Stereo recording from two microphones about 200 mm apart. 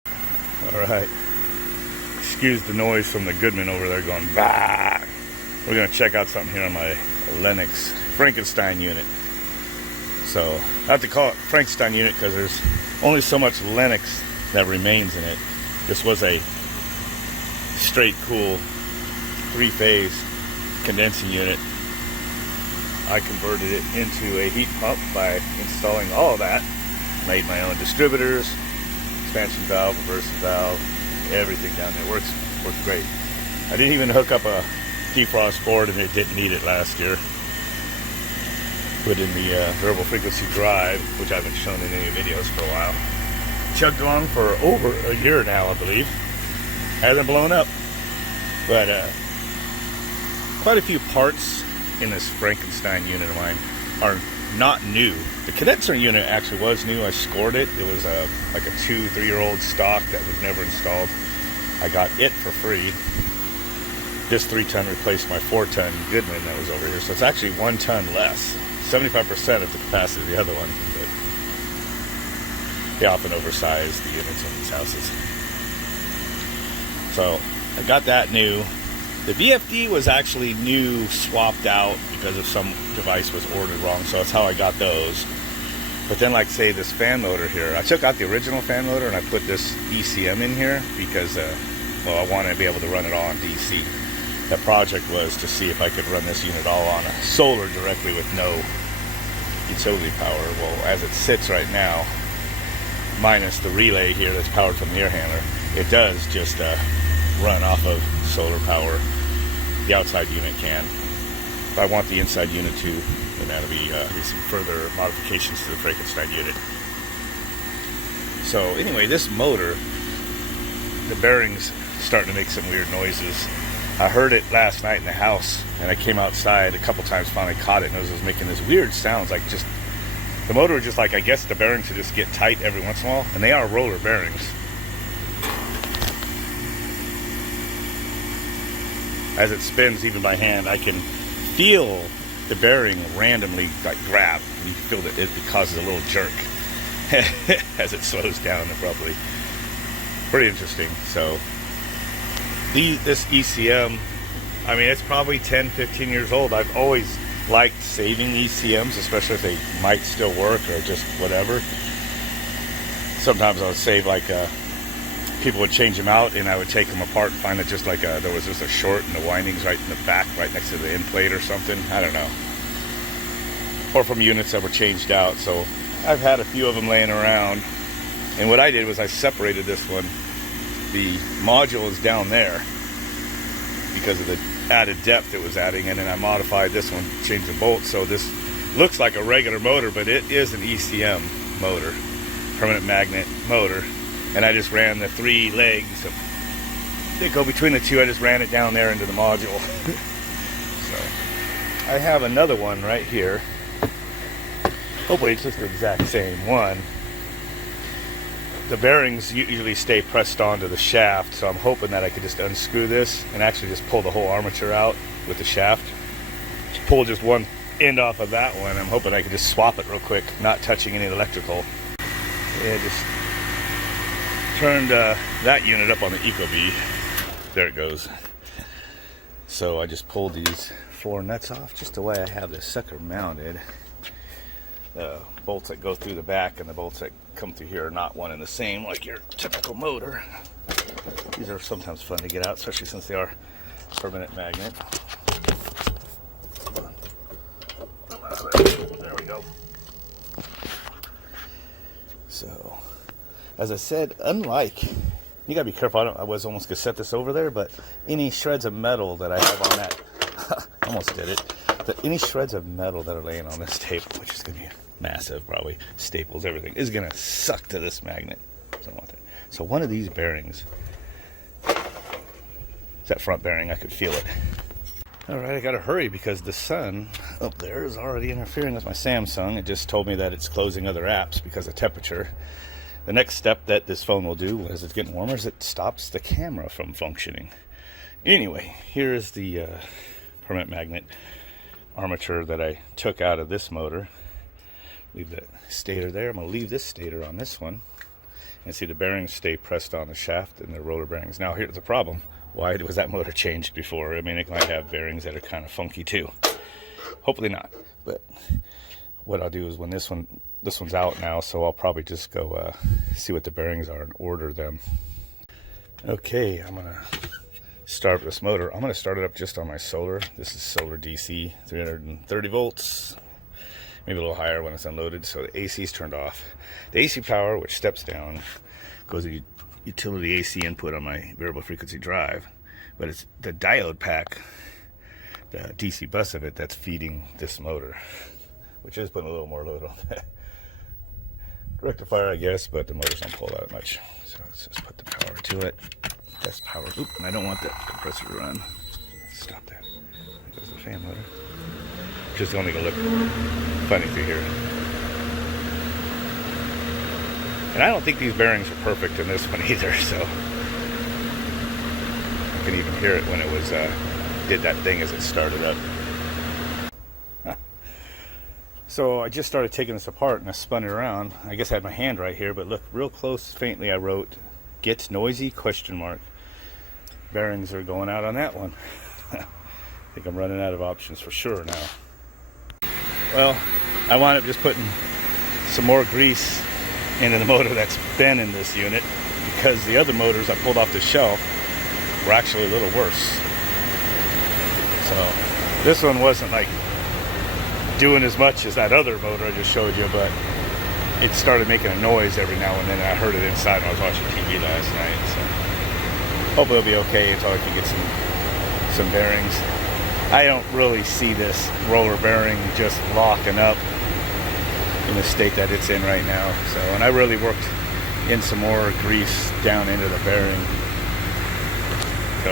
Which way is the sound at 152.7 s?
30° right (ahead or behind).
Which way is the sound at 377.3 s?
10° right (ahead or behind).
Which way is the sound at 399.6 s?
20° right (ahead or behind).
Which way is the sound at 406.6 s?
20° right (ahead or behind).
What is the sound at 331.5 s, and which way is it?
Speech, 10° right (ahead or behind).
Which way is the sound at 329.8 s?
10° right (ahead or behind).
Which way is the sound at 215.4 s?
20° right (ahead or behind).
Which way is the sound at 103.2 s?
20° right (ahead or behind).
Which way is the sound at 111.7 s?
15° right (ahead or behind).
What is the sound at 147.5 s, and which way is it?
Speech, 10° right (ahead or behind).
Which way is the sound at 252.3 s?
25° right (ahead or behind).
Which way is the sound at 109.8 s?
30° right (ahead or behind).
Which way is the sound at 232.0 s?
15° right (ahead or behind).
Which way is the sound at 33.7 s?
20° right (ahead or behind).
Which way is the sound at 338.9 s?
40° right (ahead or behind).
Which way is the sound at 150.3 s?
15° right (ahead or behind).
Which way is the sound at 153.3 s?
15° right (ahead or behind).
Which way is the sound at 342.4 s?
25° right (ahead or behind).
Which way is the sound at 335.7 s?
15° right (ahead or behind).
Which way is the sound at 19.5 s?
20° right (ahead or behind).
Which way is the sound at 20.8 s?
30° right (ahead or behind).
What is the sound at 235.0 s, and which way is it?
Speech, 10° right (ahead or behind).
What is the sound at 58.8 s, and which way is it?
Speech, 15° right (ahead or behind).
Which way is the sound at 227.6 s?
10° right (ahead or behind).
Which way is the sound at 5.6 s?
10° right (ahead or behind).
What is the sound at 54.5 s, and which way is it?
Speech, 30° right (ahead or behind).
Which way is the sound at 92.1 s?
15° right (ahead or behind).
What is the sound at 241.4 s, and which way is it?
Speech, centre (ahead or behind).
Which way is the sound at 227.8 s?
35° right (ahead or behind).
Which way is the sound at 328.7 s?
15° right (ahead or behind).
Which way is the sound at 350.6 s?
5° right (ahead or behind).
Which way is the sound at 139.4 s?
15° right (ahead or behind).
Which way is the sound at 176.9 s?
15° right (ahead or behind).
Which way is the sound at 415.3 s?
20° right (ahead or behind).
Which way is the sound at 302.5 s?
25° right (ahead or behind).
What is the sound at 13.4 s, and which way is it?
Speech, 15° right (ahead or behind).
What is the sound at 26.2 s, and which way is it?
Speech, 20° right (ahead or behind).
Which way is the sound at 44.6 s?
35° right (ahead or behind).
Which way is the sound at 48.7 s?
25° right (ahead or behind).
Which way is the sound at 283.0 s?
15° right (ahead or behind).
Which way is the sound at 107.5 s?
30° right (ahead or behind).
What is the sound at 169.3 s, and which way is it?
Speech, 15° right (ahead or behind).